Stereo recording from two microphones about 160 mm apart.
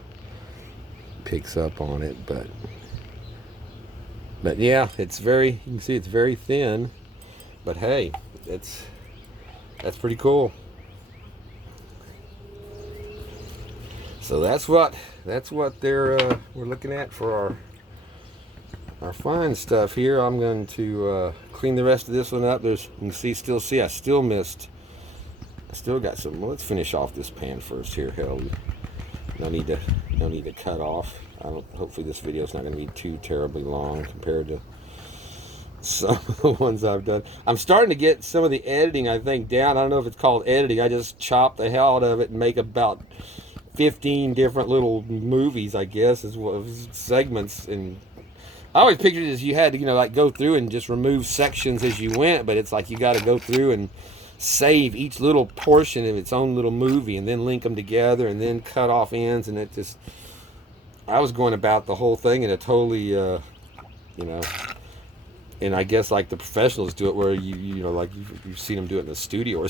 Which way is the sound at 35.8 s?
40° right (ahead or behind).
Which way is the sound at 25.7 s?
45° right (ahead or behind).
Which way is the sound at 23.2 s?
45° right (ahead or behind).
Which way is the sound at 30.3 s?
45° right (ahead or behind).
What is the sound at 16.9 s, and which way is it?
Speech, 20° right (ahead or behind).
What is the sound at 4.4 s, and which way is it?
Speech, 30° right (ahead or behind).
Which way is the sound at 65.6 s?
35° right (ahead or behind).